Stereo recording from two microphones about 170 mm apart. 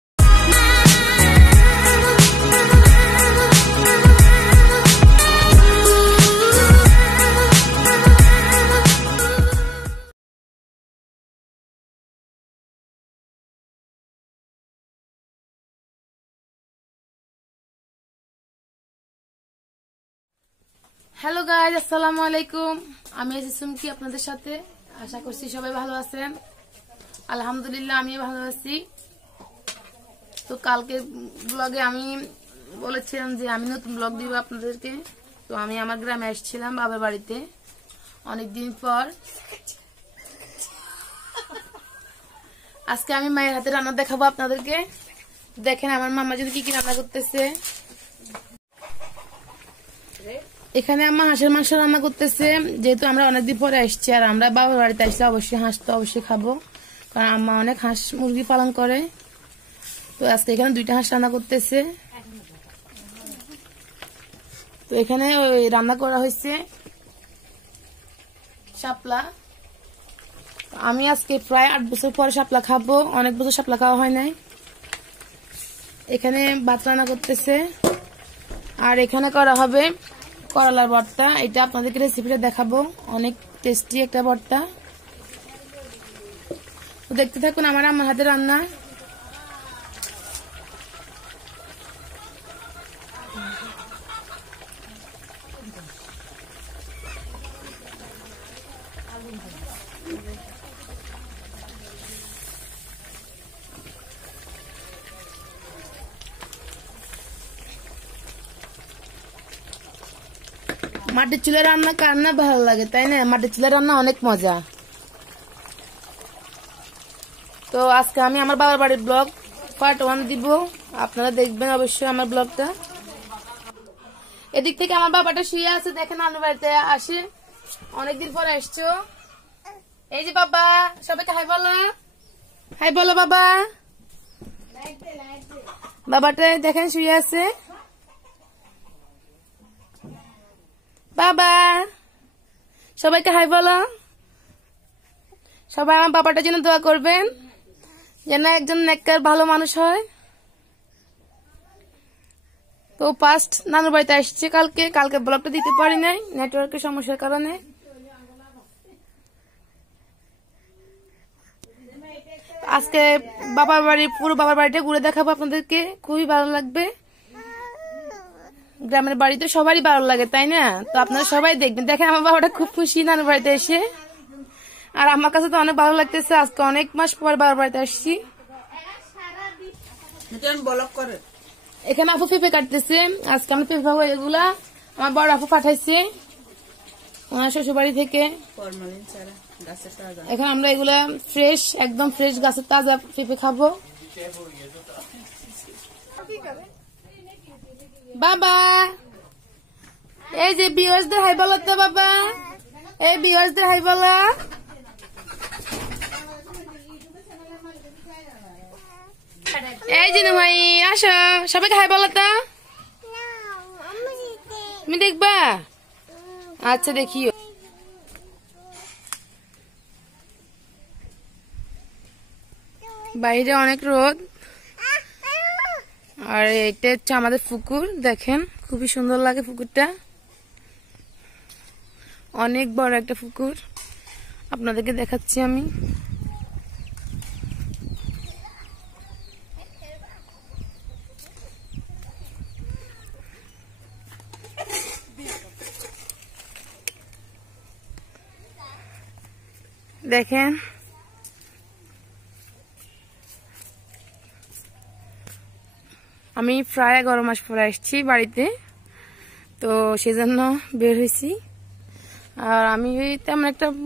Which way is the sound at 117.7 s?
5° right (ahead or behind).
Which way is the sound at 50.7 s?
55° right (ahead or behind).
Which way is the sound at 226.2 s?
5° right (ahead or behind).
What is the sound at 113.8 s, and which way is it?
Speech, 25° right (ahead or behind).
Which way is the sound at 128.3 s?
20° right (ahead or behind).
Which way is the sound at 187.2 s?
30° right (ahead or behind).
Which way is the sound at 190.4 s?
30° right (ahead or behind).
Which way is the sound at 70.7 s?
25° right (ahead or behind).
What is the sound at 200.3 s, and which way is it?
A woman's voice, 5° right (ahead or behind).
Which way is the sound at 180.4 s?
20° left (ahead or behind).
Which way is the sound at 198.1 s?
30° right (ahead or behind).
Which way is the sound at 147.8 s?
15° right (ahead or behind).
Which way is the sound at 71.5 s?
40° right (ahead or behind).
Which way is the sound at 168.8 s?
10° right (ahead or behind).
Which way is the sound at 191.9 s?
30° right (ahead or behind).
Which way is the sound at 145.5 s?
10° right (ahead or behind).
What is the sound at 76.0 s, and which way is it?
A woman's voice, 55° right (ahead or behind).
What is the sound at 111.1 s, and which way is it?
A woman's voice, 50° right (ahead or behind).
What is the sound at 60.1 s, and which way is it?
Speech, 55° right (ahead or behind).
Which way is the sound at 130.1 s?
10° right (ahead or behind).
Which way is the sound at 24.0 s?
5° left (ahead or behind).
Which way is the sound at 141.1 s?
15° right (ahead or behind).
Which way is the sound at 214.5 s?
10° left (ahead or behind).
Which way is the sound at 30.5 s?
Centre (ahead or behind).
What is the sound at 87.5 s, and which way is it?
A woman's voice, 60° right (ahead or behind).